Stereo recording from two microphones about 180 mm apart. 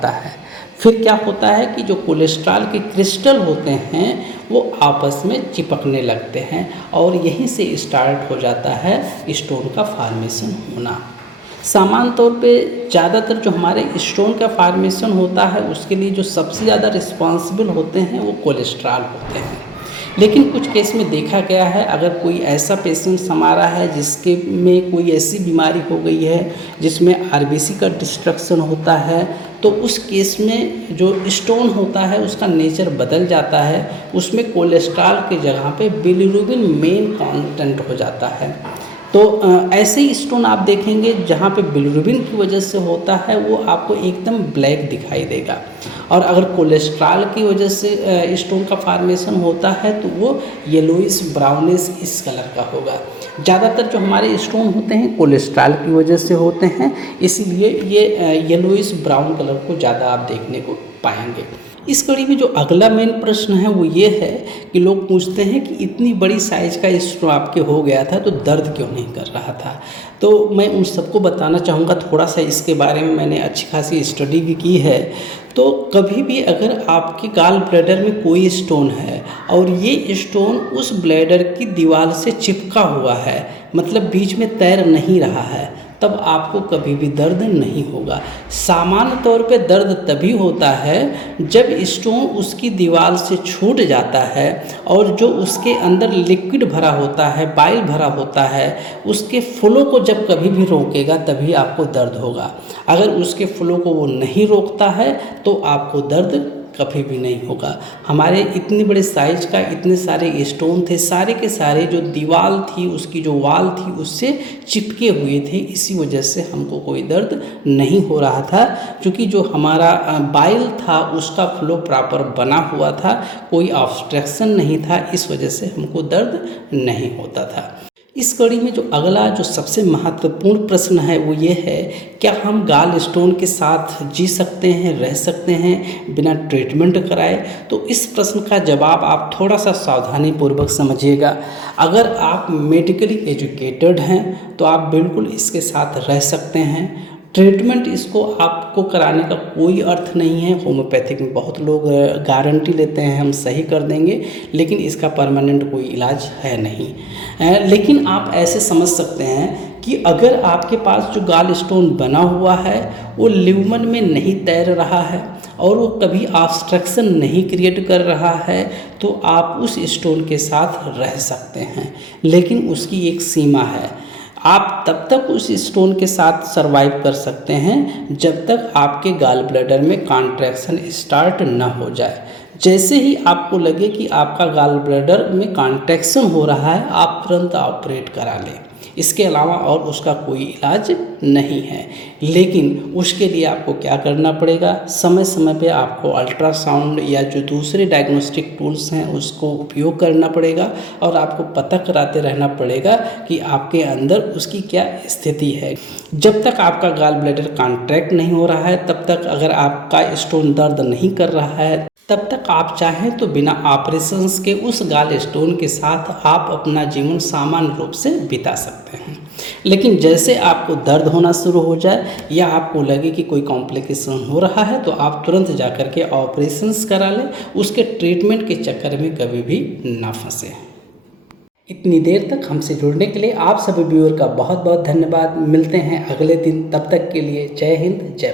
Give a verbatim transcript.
है। फिर क्या होता है कि जो कोलेस्ट्रॉल के क्रिस्टल होते हैं वो आपस में चिपकने लगते हैं और यहीं से स्टार्ट हो जाता है स्टोन का फॉर्मेशन होना। सामान्य तौर पे ज़्यादातर जो हमारे स्टोन का फॉर्मेशन होता है उसके लिए जो सबसे ज़्यादा रिस्पॉन्सिबल होते हैं वो कोलेस्ट्रॉल होते हैं। लेकिन कुछ केस में देखा गया है अगर कोई ऐसा पेशेंट हमारा है जिसके में कोई ऐसी बीमारी हो गई है जिसमें आरबीसी का डिस्ट्रक्शन होता है तो उस केस में जो स्टोन होता है उसका नेचर बदल जाता है, उसमें कोलेस्ट्रॉल के जगह पे बिलिरुबिन मेन कांस्टेंट हो जाता है। तो ऐसे ही स्टोन आप देखेंगे जहाँ पे बिलिरुबिन की वजह से होता है वो आपको एकदम ब्लैक दिखाई देगा, और अगर कोलेस्ट्रॉल की वजह से स्टोन का फॉर्मेशन होता है तो वो येलोइश ब्राउनिश इस कलर का होगा। ज़्यादातर जो हमारे स्टोन होते हैं कोलेस्ट्रॉल की वजह से होते हैं, इसीलिए ये येलोइश ब्राउन कलर को ज़्यादा आप देखने को पाएंगे। इस कड़ी में जो अगला मेन प्रश्न है वो ये है कि लोग पूछते हैं कि इतनी बड़ी साइज का स्टोन आपके हो गया था तो दर्द क्यों नहीं कर रहा था। तो मैं उन सबको बताना चाहूँगा, थोड़ा सा इसके बारे में मैंने अच्छी खासी स्टडी भी की है। तो कभी भी अगर आपके गॉल ब्लैडर में कोई स्टोन है और ये स्टोन उस ब्लैडर की दीवार से चिपका हुआ है, मतलब बीच में तैर नहीं रहा है, तब आपको कभी भी दर्द नहीं होगा। सामान्य तौर पे दर्द तभी होता है जब स्टोन उसकी दीवार से छूट जाता है और जो उसके अंदर लिक्विड भरा होता है, बाइल भरा होता है, उसके फ्लो को जब कभी भी रोकेगा तभी आपको दर्द होगा। अगर उसके फ्लो को वो नहीं रोकता है तो आपको दर्द कभी भी नहीं होगा। हमारे इतने बड़े साइज का इतने सारे स्टोन थे, सारे के सारे जो दीवार थी उसकी जो वाल थी उससे चिपके हुए थे, इसी वजह से हमको कोई दर्द नहीं हो रहा था, क्योंकि जो हमारा बाइल था उसका फ्लो प्रॉपर बना हुआ था, कोई ऑब्स्ट्रक्शन नहीं था, इस वजह से हमको दर्द नहीं होता था। इस कड़ी में जो अगला जो सबसे महत्वपूर्ण प्रश्न है वो ये है, क्या हम गॉल स्टोन के साथ जी सकते हैं, रह सकते हैं बिना ट्रीटमेंट कराए। तो इस प्रश्न का जवाब आप थोड़ा सा सावधानी पूर्वक समझिएगा। अगर आप मेडिकली एजुकेटेड हैं तो आप बिल्कुल इसके साथ रह सकते हैं। ट्रीटमेंट इसको आपको कराने का कोई अर्थ नहीं है। होम्योपैथिक में बहुत लोग गारंटी लेते हैं हम सही कर देंगे, लेकिन इसका परमानेंट कोई इलाज है नहीं। लेकिन आप ऐसे समझ सकते हैं कि अगर आपके पास जो गॉल स्टोन बना हुआ है वो ल्यूमन में नहीं तैर रहा है और वो कभी ऑब्स्ट्रक्शन नहीं क्रिएट कर रहा है तो आप उस स्टोन के साथ रह सकते हैं, लेकिन उसकी एक सीमा है। आप तब तक उस स्टोन के साथ सरवाइव कर सकते हैं जब तक आपके गॉल ब्लैडर में कॉन्ट्रैक्शन स्टार्ट न हो जाए। जैसे ही आपको लगे कि आपका गॉल ब्लैडर में कॉन्ट्रैक्शन हो रहा है, आप तुरंत ऑपरेट करा लें। इसके अलावा और उसका कोई इलाज नहीं है। लेकिन उसके लिए आपको क्या करना पड़ेगा, समय समय पे आपको अल्ट्रासाउंड या जो दूसरे डायग्नोस्टिक टूल्स हैं उसको उपयोग करना पड़ेगा और आपको पता कराते रहना पड़ेगा कि आपके अंदर उसकी क्या स्थिति है। जब तक आपका गॉल ब्लैडर कॉन्ट्रैक्ट नहीं हो रहा है, तब तक अगर आपका स्टोन दर्द नहीं कर रहा है, तब तक आप चाहें तो बिना ऑपरेशंस के उस गॉल स्टोन के साथ आप अपना जीवन सामान्य रूप से बिता सकते हैं। लेकिन जैसे आपको दर्द होना शुरू हो जाए या आपको लगे कि कोई कॉम्प्लिकेशन हो रहा है तो आप तुरंत जाकर के ऑपरेशंस करा लें। उसके ट्रीटमेंट के चक्कर में कभी भी ना फंसे। इतनी देर तक हमसे जुड़ने के लिए आप सभी व्यूअर का बहुत बहुत धन्यवाद। मिलते हैं अगले दिन, तब तक के लिए जय हिंद, जय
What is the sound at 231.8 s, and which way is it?
A woman's voice, 25° right (ahead or behind).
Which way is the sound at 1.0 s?
20° right (ahead or behind).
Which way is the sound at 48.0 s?
30° right (ahead or behind).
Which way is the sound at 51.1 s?
35° right (ahead or behind).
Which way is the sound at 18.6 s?
30° right (ahead or behind).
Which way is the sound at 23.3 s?
25° right (ahead or behind).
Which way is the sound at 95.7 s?
30° right (ahead or behind).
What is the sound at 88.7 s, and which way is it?
Speech, 30° right (ahead or behind).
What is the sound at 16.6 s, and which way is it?
A man's voice, 25° right (ahead or behind).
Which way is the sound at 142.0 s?
35° right (ahead or behind).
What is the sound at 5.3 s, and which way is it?
A man's voice, 30° right (ahead or behind).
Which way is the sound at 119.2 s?
25° right (ahead or behind).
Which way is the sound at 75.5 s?
35° right (ahead or behind).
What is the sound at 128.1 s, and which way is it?
A man's voice, 30° right (ahead or behind).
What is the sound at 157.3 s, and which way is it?
A man's voice, 30° right (ahead or behind).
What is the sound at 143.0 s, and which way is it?
Speech, 30° right (ahead or behind).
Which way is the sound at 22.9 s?
45° right (ahead or behind).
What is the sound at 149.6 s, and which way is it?
A man's voice, 30° right (ahead or behind).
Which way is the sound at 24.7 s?
30° right (ahead or behind).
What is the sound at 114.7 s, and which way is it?
A man's voice, 30° right (ahead or behind).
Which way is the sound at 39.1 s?
25° right (ahead or behind).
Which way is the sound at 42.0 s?
25° right (ahead or behind).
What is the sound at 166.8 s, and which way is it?
A woman's voice, 30° right (ahead or behind).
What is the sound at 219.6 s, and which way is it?
A woman's voice, 35° right (ahead or behind).